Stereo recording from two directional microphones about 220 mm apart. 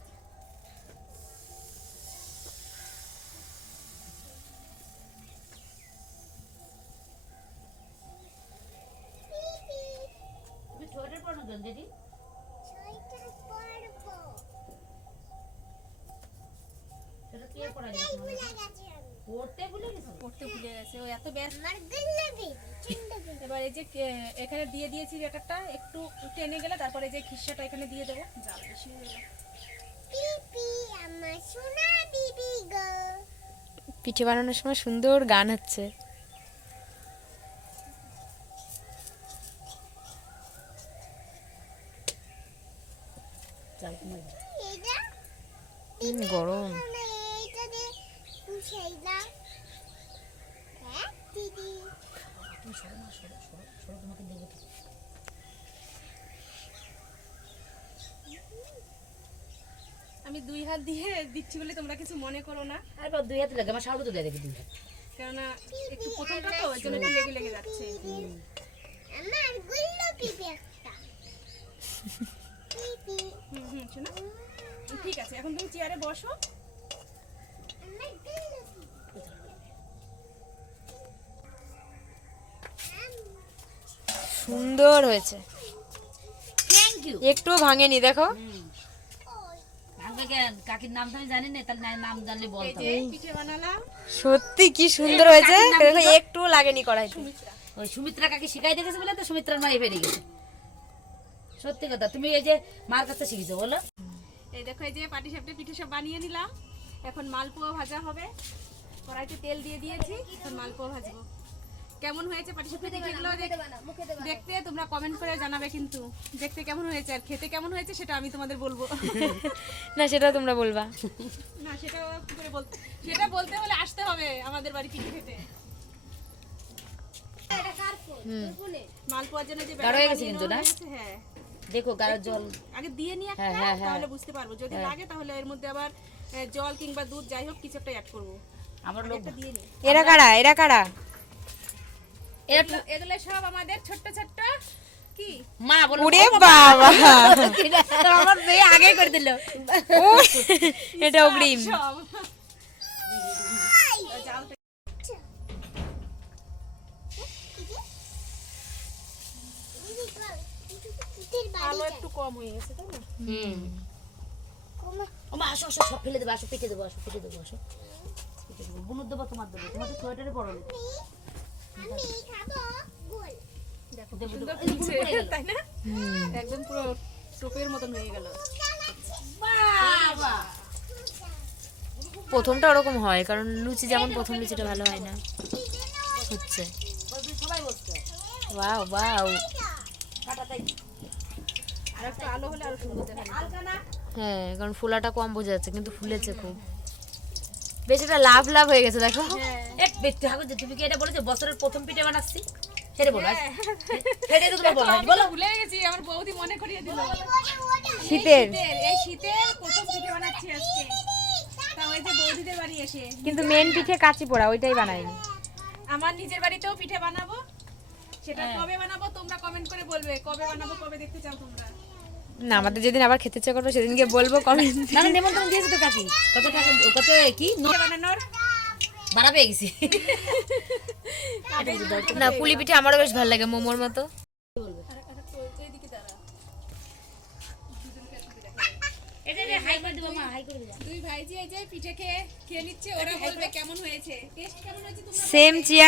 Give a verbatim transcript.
छोटे पण गंगे जी छोटे पड़बो चलो के पड़ा गया পড়তে ভুলে গেছে পড়তে ভুলে গেছে ও এত ব্যস্ত আমার গন্নবি চিন্ডবি এবার এই যে এখানে দিয়ে দিয়েছি রেটারটা একটু টেনে গেলে তারপরে যে খিসাটা এখানে দিয়ে দেব যা বেশি হয়ে গেল পিপি আমার সোনা বিবি গো পিঠে বানানোর সময় সুন্দর গান হচ্ছে চল তুমি এইটা গরম এইটা দে কুছাইলা হ্যাঁ দিদি তুমি সরো না সরো সরো সরো তোমাকে দেব আমি দুই হাত দিয়ে দিচ্ছি বলে তোমরা কিছু মনে করো না আর বাবা দুই হাত লাগে আমার শাড়ি তো দেয় দেখি দুই হাত কারণ একটু প্রথমটা তো ওই জন্য একটু লেগে লেগে যাচ্ছে আমার গুল্লো পিপি একটা পিপি হুম হুম শোনা ঠিক আছে এখন তুমি চেয়ারে বসো আমার গুল্লো সুন্দর হয়েছে থ্যাংক ইউ একটু ভাঙেনি দেখো কাকির নাম তো আমি জানি না তাহলে নাম জানলে বলতাম এই পিঠে বানালাম সত্যি কি সুন্দর হয়েছে দেখো একটু লাগেনি কড়াইতে ওই সুমিত্রা কাকি শিখাই দিয়েছে বলে তো সুমিত্রার মাই ফেরে গেছে সত্যি কথা তুমি এই যে মার কাছে শিখেছো বলো এই দেখো এই যে পাটিসাপটা পিঠে সব বানিয়ে নিলাম এখন মালপোয়া ভাজা হবে কড়াইতে তেল দিয়ে দিয়েছি এখন মালপোয়া ভাজবো কেমন হয়েছে পাটিসাপটা পিঠেগুলো দেখতে তোমরা কমেন্ট করে জানাবে কিন্তু দেখতে কেমন হয়েছে আর খেতে কেমন হয়েছে সেটা আমি তোমাদের বলবো না সেটা তোমরা বলবা না সেটা কি করে বলতে সেটা বলতে হলে আসতে হবে আমাদের বাড়ি পিঠে খেতে এটা কারফুল ফুলে মালপোয়ার জন্য যে গাঢ় হয়ে গেছে কিন্তু না হ্যাঁ দেখো গাঢ় জল আগে দিয়ে নি একটা তাহলে বুঝতে পারবো যদি লাগে তাহলে এর মধ্যে আবার জল কিংবা দুধ যাই হোক কিছু একটা অ্যাড করব আমার লোক দিয়ে নি এরা কাড়া এরা কাড়া এগুলো সব আমাদের ছোট ছোট কি মা বলে ওরে বাবা আমার মেয়ে আগে করে দিল এটা অগ্রিম আলো একটু কম হয়ে গেছে তাই না হুম ও মা আসো আসো সব ফেলে দেব আসো পিঠে দেব আসো পিঠে দেব আসো পিঠে দেব বুনুর দেব তোমার দেব তোমাদের সোয়েটারে পড়ো আমি খাবো গোল দেখো সুন্দর ফুলছে তাই না একদম পুরো টোপের মতন হয়ে গেল বাবা প্রথমটা এরকম হয় কারণ লুচি যেমন প্রথম লুচিটা ভালো হয় না হচ্ছে সবাই বসছে ওয়াও ওয়াও কাটাটাই আর একটু আলো হলে আরো সুন্দর দেখাবে হ্যাঁ কারণ ফুলাটা কম বোঝা যাচ্ছে কিন্তু ফুলেছে খুব বেশ এটা লাভ লাভ হয়ে গেছে দেখো এক বেটে হাগো যে তুমি কি এটা বলেছো বছরের প্রথম পিঠে বানাচ্ছি সেটা বলো সেটা তো তুমি বলো বলো ভুলে গেছি আমার বউদি মনে করিয়ে দিল শীতের এই শীতের প্রথম পিঠে বানাচ্ছি আজকে তা ওই যে বউদিদের বাড়ি এসে কিন্তু মেন পিঠে কাচি পোড়া ওইটাই বানাইনি আমার নিজের বাড়িতেও পিঠে বানাবো সেটা কবে বানাবো তোমরা কমেন্ট করে বলবে কবে বানাবো কবে দেখতে চাও তোমরা না আমাদের যেদিন আবার খেতে ইচ্ছা করবে সেদিনকে বলবো কমেন্ট না না নেমন্তন্ন দিয়েছে তো কাকি কত টাকা কত কি বানানোর বাড়া পেয়ে গেছি না পুলি পিঠে আমারও বেশ ভালো লাগে মোমোর মতো বলবে এইদিকে দাঁড়া এটা রে হাই করে দেব মা হাই করে দাও দুই ভাইজি এই যে পিঠে খেয়ে খেয়ে নিচ্ছে ওরা বলবে কেমন হয়েছে টেস্ট কেমন হয়েছে তোমরা সেম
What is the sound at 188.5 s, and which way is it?
Speech, 5° right (ahead or behind).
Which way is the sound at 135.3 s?
5° right (ahead or behind).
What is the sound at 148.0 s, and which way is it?
A woman's voice, 15° left (ahead or behind).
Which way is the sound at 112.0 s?
15° right (ahead or behind).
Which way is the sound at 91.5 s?
35° right (ahead or behind).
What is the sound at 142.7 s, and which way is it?
Speech, 35° left (ahead or behind).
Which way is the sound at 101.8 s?
20° right (ahead or behind).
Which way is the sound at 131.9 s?
35° left (ahead or behind).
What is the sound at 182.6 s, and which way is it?
A woman's voice, centre (ahead or behind).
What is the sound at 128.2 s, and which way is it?
A woman's voice, centre (ahead or behind).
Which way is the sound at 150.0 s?
15° right (ahead or behind).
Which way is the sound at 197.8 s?
10° right (ahead or behind).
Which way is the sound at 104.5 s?
Centre (ahead or behind).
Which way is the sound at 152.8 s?
35° right (ahead or behind).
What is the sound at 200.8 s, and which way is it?
A woman's voice, 35° left (ahead or behind).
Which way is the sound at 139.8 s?
15° right (ahead or behind).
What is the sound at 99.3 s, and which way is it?
Speech, 35° right (ahead or behind).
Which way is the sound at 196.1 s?
10° right (ahead or behind).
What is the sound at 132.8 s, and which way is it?
A woman's voice, centre (ahead or behind).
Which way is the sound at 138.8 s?
30° left (ahead or behind).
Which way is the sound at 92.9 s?
10° right (ahead or behind).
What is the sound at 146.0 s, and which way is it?
A woman's voice, 10° right (ahead or behind).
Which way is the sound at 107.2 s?
15° right (ahead or behind).